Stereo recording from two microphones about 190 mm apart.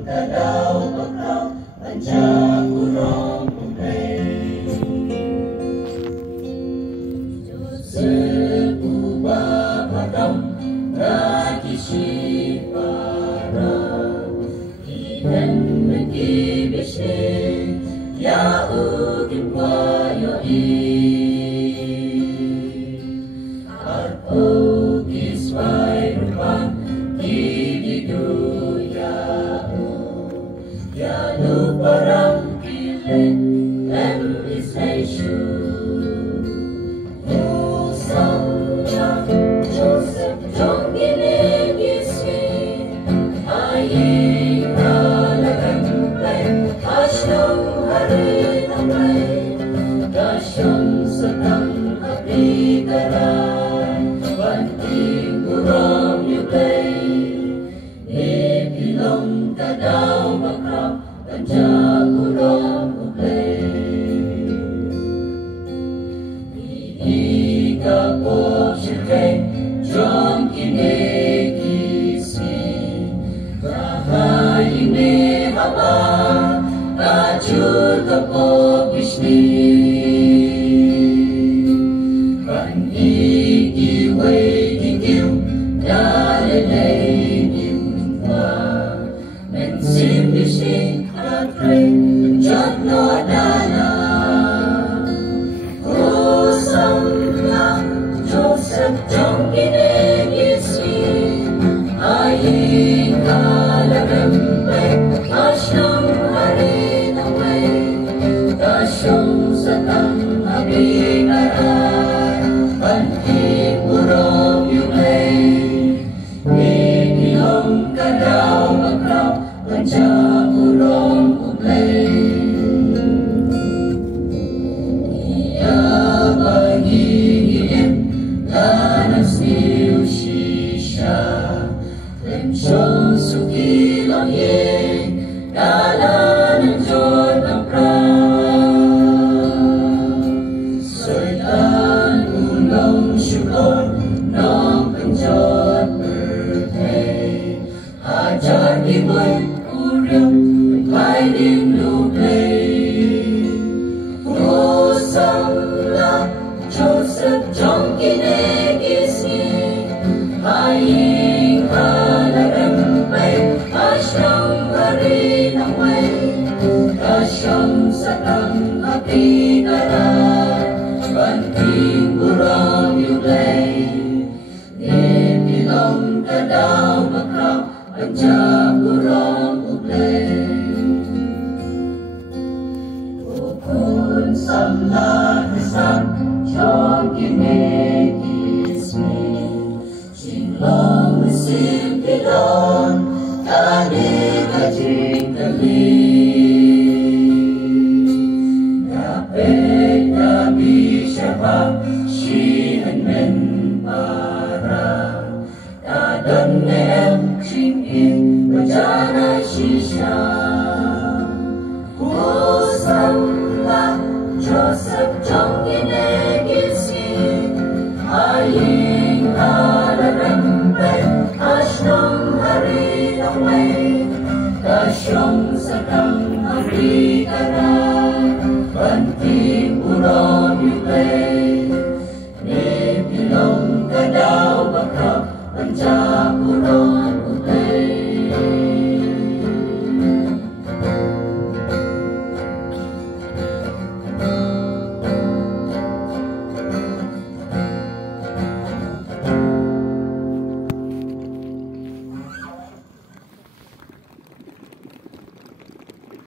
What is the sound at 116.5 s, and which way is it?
Music, 65° left (ahead or behind).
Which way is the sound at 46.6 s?
65° left (ahead or behind).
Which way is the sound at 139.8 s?
65° left (ahead or behind).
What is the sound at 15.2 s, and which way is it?
Music, 65° left (ahead or behind).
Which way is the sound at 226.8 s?
65° left (ahead or behind).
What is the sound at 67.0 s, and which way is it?
Music, 65° left (ahead or behind).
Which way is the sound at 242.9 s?
65° left (ahead or behind).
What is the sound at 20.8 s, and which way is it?
Music, 65° left (ahead or behind).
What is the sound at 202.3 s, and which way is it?
Choir, 65° left (ahead or behind).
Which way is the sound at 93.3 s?
65° left (ahead or behind).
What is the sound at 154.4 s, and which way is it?
Choir, 65° left (ahead or behind).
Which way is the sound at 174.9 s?
65° left (ahead or behind).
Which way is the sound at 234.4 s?
65° left (ahead or behind).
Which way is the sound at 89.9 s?
60° left (ahead or behind).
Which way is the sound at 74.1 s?
65° left (ahead or behind).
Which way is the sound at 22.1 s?
65° left (ahead or behind).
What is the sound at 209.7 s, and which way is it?
Music, 65° left (ahead or behind).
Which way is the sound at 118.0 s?
65° left (ahead or behind).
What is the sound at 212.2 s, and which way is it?
Music, 65° left (ahead or behind).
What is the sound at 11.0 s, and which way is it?
Choir, 65° left (ahead or behind).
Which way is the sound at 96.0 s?
65° left (ahead or behind).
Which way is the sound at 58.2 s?
65° left (ahead or behind).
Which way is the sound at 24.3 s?
65° left (ahead or behind).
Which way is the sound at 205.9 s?
65° left (ahead or behind).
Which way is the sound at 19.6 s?
65° left (ahead or behind).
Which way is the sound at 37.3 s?
65° left (ahead or behind).